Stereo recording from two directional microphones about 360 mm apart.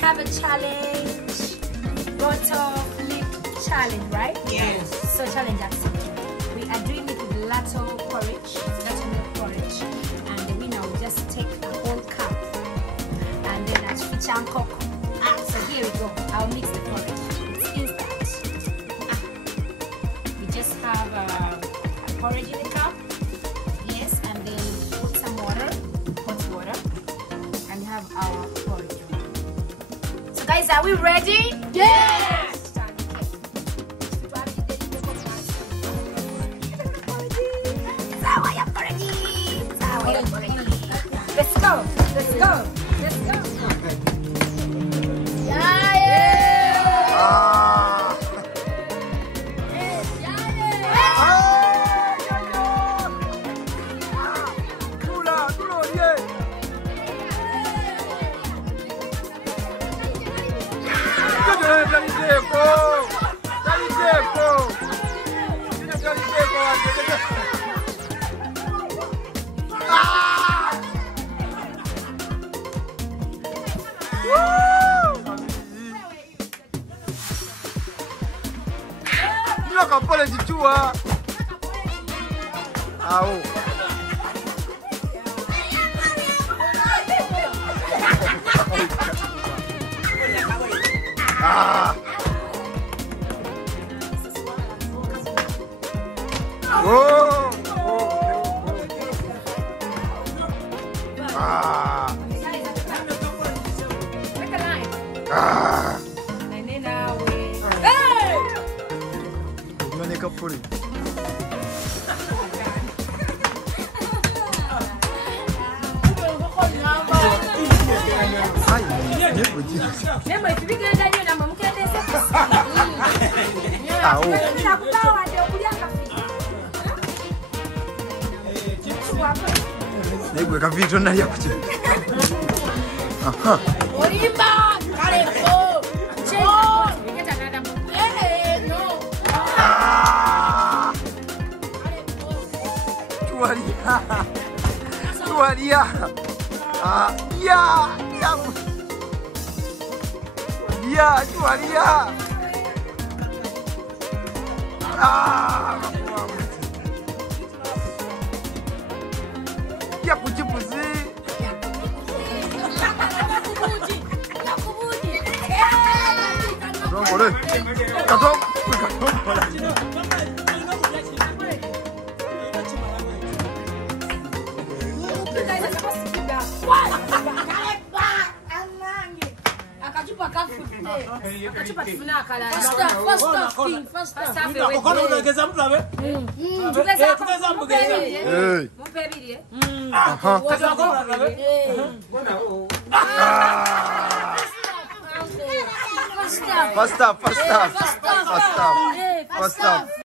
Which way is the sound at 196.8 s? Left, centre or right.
Centre.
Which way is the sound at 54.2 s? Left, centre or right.
Centre.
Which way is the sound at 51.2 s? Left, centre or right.
Centre.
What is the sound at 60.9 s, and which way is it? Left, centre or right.
Music, centre.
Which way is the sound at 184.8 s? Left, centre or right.
Centre.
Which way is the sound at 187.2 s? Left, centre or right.
Centre.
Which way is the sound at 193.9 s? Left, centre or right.
Centre.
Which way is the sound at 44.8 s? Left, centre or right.
Centre.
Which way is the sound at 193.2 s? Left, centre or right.
Centre.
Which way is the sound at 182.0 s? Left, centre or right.
Centre.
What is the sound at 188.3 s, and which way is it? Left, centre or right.
Speech, centre.